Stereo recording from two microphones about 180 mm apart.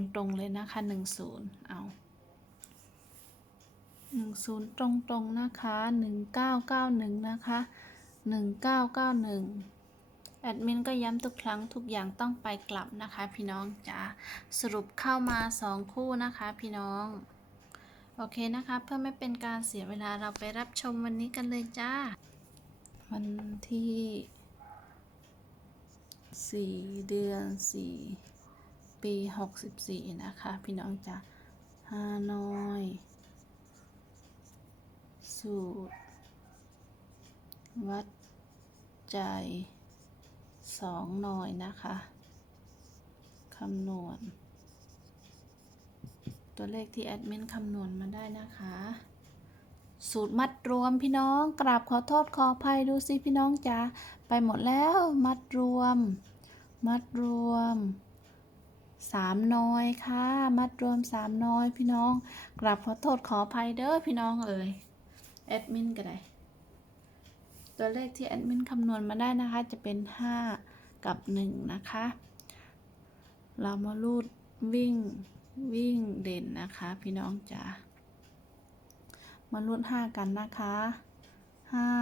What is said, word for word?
ตรงเลยนะคะหนึ่งศูนย์เอาหนึ่งศูนย์ตรงตรงนะคะหนึ่งเก้าเก้าหนึ่งนะคะหนึ่งเก้าเก้าหนึ่งแอดมินก็ย้ำทุกครั้งทุกอย่างต้องไปกลับนะคะพี่น้องจะสรุปเข้ามาสองคู่นะคะพี่น้องโอเคนะคะเพื่อไม่เป็นการเสียเวลาเราไปรับชมวันนี้กันเลยจ้าวันที่สี่เดือนสี่ปีหกสิบสี่นะคะพี่น้องจ้าฮานอยสูตรวัดใจสองหน่อยนะคะคำนวณตัวเลขที่แอดมินคำนวณมาได้นะคะสูตรมัดรวมพี่น้องกราบขอโทษขออภัยดูสิพี่น้องจ๋าไปหมดแล้วมัดรวมมัดรวมสามน้อยค่ะมัดรวมสามน้อยพี่น้องกราบขอโทษขออภัยเด้อพี่น้องเอ๋ยแอดมินก็ได้ตัวเลขที่แอดมินคำนวณมาได้นะคะจะเป็นห้ากับหนึ่งนะคะเรามาลูดวิ่งวิ่งเด่นนะคะพี่น้องจ๋ามาลูดห้ากันนะคะห้า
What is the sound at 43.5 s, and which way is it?
A woman's voice, 10° left (ahead or behind).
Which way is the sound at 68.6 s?
Centre (ahead or behind).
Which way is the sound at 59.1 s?
15° left (ahead or behind).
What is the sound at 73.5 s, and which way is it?
Speech, 10° left (ahead or behind).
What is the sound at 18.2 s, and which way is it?
Speech, centre (ahead or behind).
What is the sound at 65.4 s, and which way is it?
A woman's voice, 30° right (ahead or behind).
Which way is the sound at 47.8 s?
25° right (ahead or behind).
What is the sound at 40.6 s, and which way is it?
A woman's voice, 10° left (ahead or behind).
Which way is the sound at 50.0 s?
5° right (ahead or behind).